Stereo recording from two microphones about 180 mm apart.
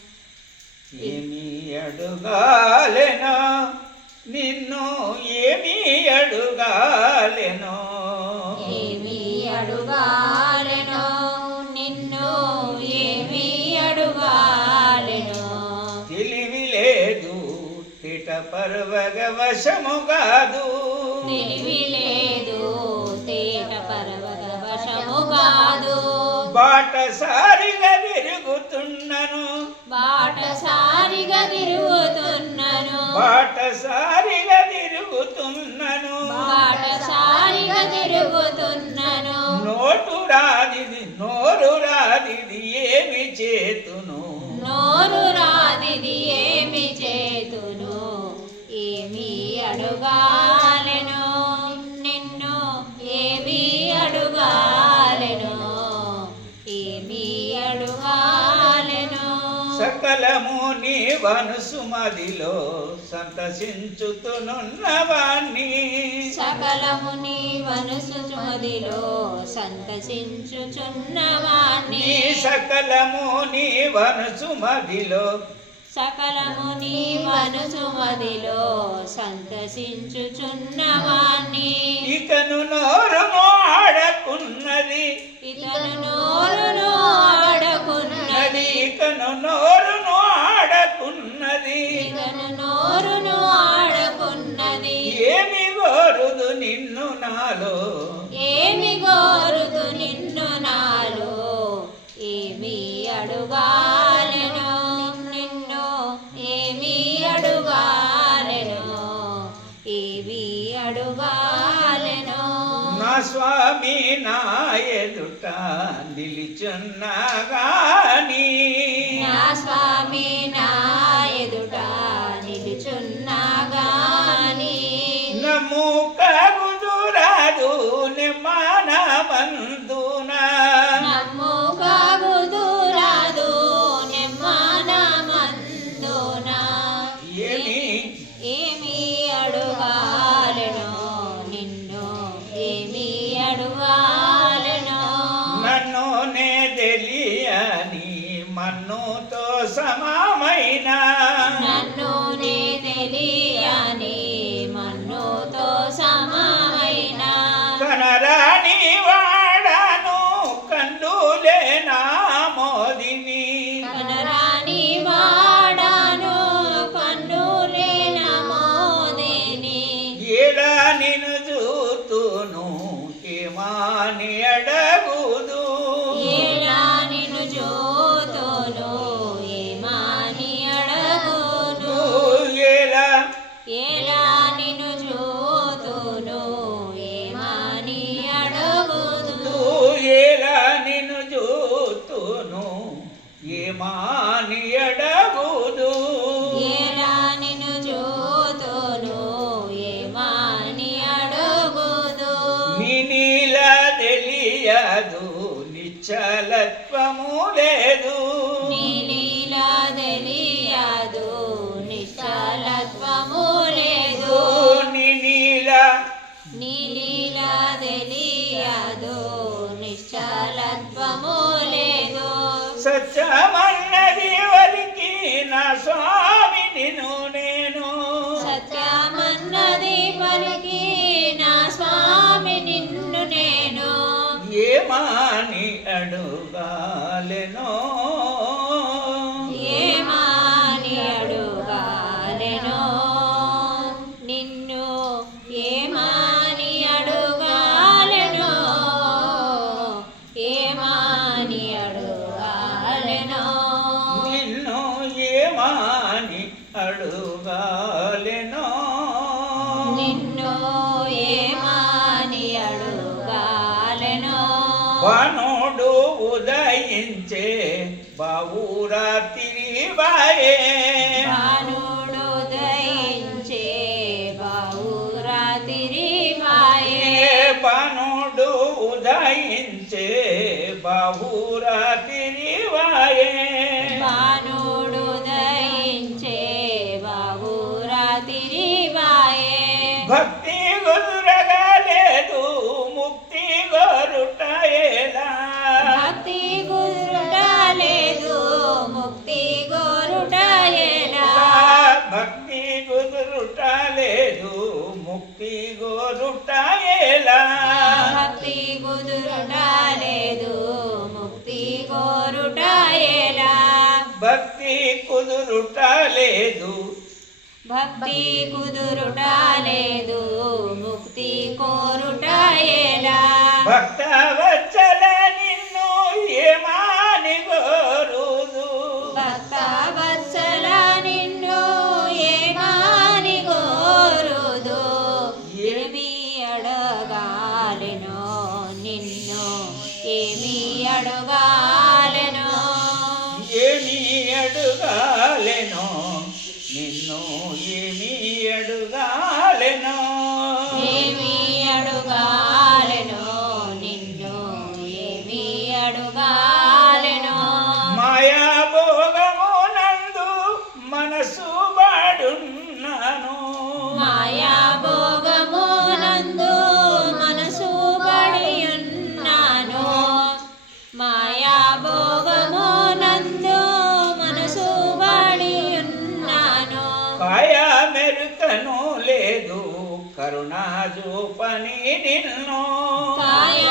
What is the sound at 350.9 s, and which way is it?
Music, 35° right (ahead or behind).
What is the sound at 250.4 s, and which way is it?
Child singing, 35° right (ahead or behind).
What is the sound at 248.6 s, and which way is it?
Carnatic music, 35° right (ahead or behind).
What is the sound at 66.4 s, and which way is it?
A woman's voice, 30° right (ahead or behind).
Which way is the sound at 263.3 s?
40° right (ahead or behind).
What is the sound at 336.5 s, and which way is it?
Music, 30° right (ahead or behind).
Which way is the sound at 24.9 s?
30° right (ahead or behind).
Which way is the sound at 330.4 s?
40° right (ahead or behind).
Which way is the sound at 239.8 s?
35° right (ahead or behind).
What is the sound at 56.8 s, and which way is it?
Female singing, 35° right (ahead or behind).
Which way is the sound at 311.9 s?
40° right (ahead or behind).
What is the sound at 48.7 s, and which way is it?
Child singing, 35° right (ahead or behind).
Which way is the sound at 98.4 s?
30° right (ahead or behind).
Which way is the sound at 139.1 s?
30° right (ahead or behind).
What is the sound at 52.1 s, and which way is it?
Mantra, 35° right (ahead or behind).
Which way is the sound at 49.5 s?
35° right (ahead or behind).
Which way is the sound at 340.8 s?
35° right (ahead or behind).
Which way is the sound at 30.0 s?
30° right (ahead or behind).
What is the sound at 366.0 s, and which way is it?
A capella, 35° right (ahead or behind).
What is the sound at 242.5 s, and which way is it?
Music, 35° right (ahead or behind).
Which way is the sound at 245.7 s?
35° right (ahead or behind).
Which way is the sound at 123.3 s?
35° right (ahead or behind).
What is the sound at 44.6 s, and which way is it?
Music, 30° right (ahead or behind).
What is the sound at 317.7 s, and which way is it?
Music, 35° right (ahead or behind).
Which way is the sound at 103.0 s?
30° right (ahead or behind).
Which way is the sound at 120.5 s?
35° right (ahead or behind).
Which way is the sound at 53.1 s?
35° right (ahead or behind).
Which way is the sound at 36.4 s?
30° right (ahead or behind).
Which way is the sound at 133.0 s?
30° right (ahead or behind).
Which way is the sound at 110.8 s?
35° right (ahead or behind).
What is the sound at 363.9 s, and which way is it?
Music, 35° right (ahead or behind).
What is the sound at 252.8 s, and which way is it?
Music, 35° right (ahead or behind).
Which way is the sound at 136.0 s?
35° right (ahead or behind).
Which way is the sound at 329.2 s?
40° right (ahead or behind).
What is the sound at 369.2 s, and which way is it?
Music, 35° right (ahead or behind).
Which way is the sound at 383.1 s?
30° right (ahead or behind).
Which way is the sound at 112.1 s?
40° right (ahead or behind).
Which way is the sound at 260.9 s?
35° right (ahead or behind).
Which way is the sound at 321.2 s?
40° right (ahead or behind).